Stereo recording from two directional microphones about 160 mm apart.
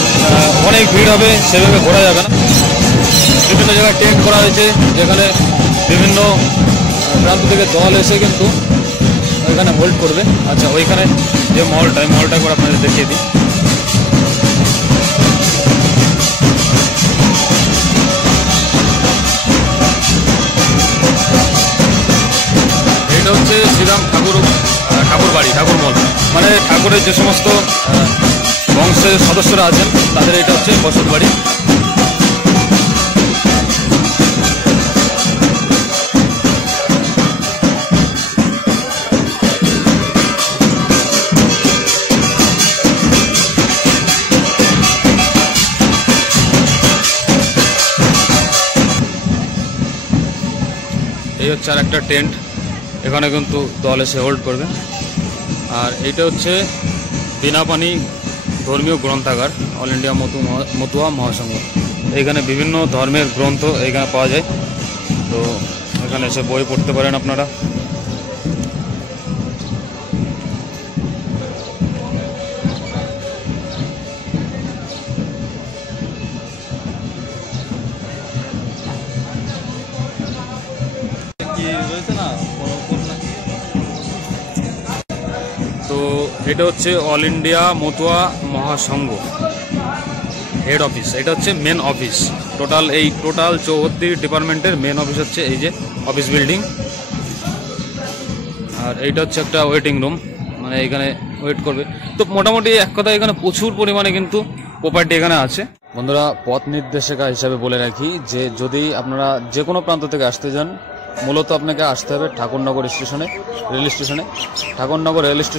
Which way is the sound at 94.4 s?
20° right (ahead or behind).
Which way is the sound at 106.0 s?
25° right (ahead or behind).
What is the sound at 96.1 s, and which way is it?
A man's voice, 20° right (ahead or behind).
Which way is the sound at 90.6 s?
15° right (ahead or behind).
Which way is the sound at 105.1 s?
10° left (ahead or behind).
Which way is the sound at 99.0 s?
10° right (ahead or behind).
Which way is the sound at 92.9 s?
5° right (ahead or behind).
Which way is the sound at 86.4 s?
15° right (ahead or behind).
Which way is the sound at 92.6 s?
15° right (ahead or behind).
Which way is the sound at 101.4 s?
15° right (ahead or behind).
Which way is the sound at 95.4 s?
10° right (ahead or behind).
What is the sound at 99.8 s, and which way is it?
Speech, 5° left (ahead or behind).